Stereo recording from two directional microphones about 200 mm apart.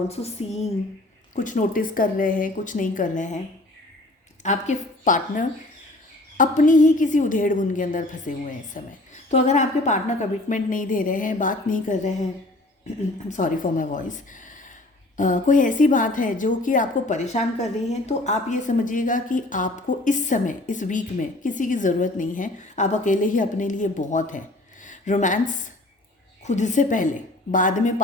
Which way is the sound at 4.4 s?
35° left (ahead or behind).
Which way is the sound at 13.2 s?
40° left (ahead or behind).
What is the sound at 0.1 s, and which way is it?
A woman's voice, 30° left (ahead or behind).